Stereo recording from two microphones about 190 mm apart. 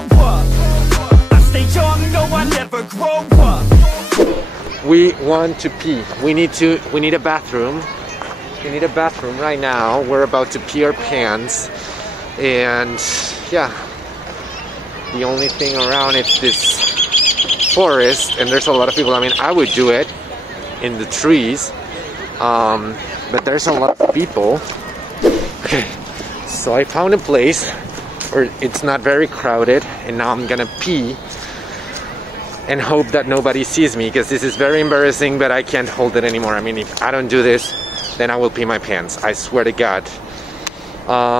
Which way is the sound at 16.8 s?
40° left (ahead or behind).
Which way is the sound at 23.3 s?
20° right (ahead or behind).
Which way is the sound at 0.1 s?
Centre (ahead or behind).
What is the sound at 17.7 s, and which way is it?
Speech, centre (ahead or behind).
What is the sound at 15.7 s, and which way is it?
Speech, centre (ahead or behind).